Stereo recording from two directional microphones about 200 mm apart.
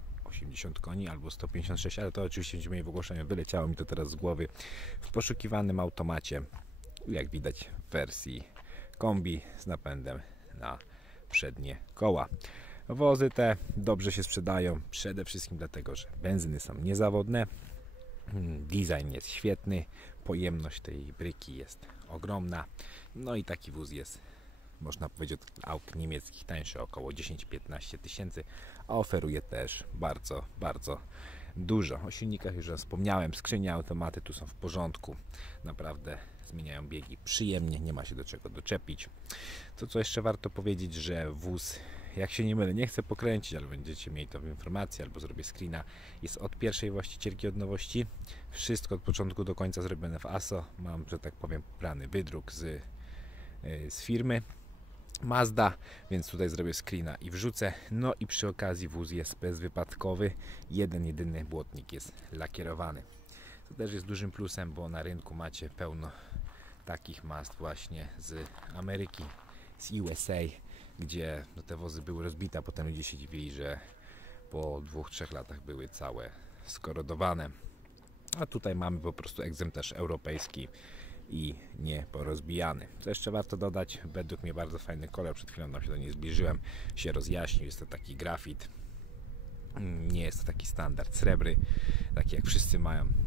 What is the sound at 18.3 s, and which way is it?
Speech, 5° left (ahead or behind).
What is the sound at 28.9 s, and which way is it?
Speech, 20° right (ahead or behind).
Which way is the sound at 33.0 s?
5° right (ahead or behind).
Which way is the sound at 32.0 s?
20° left (ahead or behind).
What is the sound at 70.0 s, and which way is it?
Speech, 30° right (ahead or behind).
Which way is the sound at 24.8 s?
20° right (ahead or behind).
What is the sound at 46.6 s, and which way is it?
Speech, 5° right (ahead or behind).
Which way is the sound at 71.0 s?
5° right (ahead or behind).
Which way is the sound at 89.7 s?
Centre (ahead or behind).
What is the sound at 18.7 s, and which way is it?
Speech, 10° right (ahead or behind).